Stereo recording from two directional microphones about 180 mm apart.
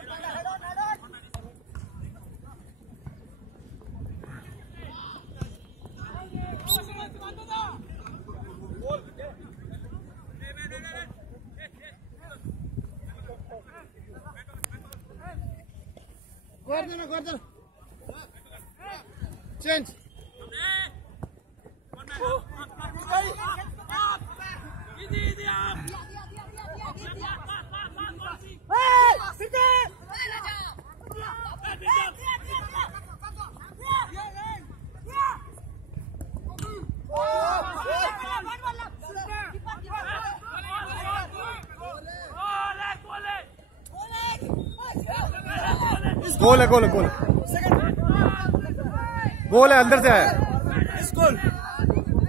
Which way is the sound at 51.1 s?
55° right (ahead or behind).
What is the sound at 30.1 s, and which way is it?
Hubbub, 50° left (ahead or behind).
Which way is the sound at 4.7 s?
40° left (ahead or behind).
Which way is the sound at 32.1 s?
45° right (ahead or behind).